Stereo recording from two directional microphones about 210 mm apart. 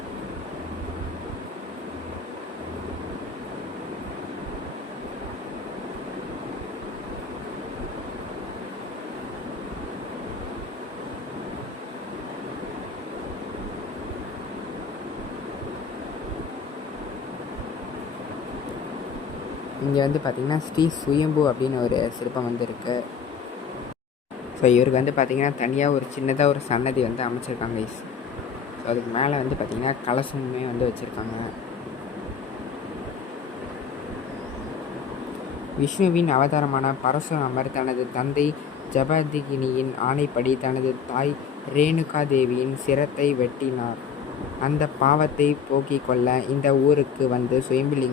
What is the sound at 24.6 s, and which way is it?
Speech, 35° left (ahead or behind).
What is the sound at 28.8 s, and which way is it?
Speech, 30° left (ahead or behind).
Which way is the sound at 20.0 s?
20° left (ahead or behind).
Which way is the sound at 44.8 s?
40° left (ahead or behind).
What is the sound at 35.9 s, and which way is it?
A woman's voice, 35° left (ahead or behind).